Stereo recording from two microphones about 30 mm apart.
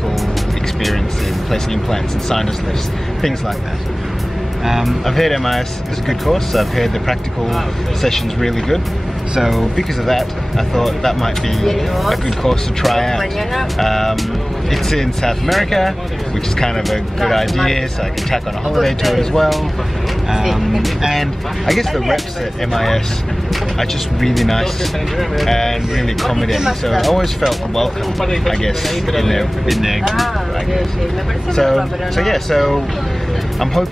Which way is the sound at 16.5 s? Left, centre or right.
Centre.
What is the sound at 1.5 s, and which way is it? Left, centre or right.
Speech, centre.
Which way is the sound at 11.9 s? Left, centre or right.
Centre.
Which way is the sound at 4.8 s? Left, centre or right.
Centre.